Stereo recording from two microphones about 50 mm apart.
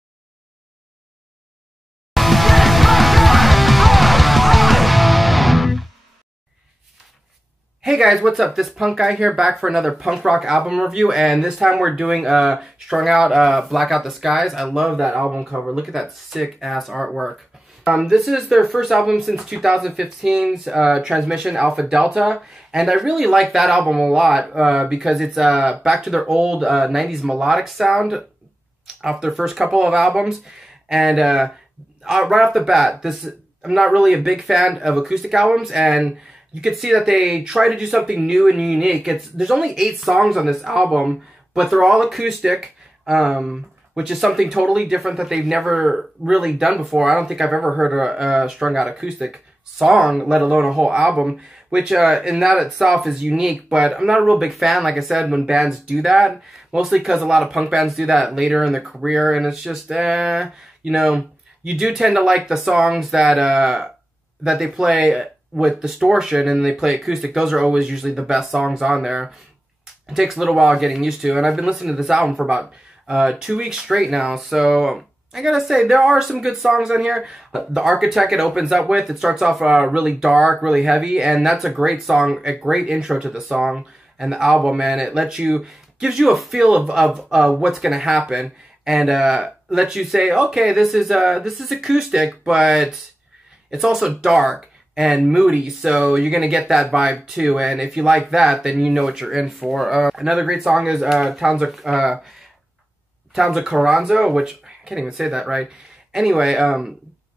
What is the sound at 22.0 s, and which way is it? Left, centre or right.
Speech, right.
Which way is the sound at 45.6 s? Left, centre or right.
Right.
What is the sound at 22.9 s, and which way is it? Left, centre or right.
Speech, centre.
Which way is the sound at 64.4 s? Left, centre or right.
Centre.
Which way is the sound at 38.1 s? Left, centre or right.
Centre.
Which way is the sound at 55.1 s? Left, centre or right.
Centre.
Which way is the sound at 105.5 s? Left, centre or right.
Centre.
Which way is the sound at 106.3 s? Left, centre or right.
Centre.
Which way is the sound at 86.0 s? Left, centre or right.
Centre.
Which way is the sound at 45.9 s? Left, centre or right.
Centre.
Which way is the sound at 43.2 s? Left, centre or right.
Centre.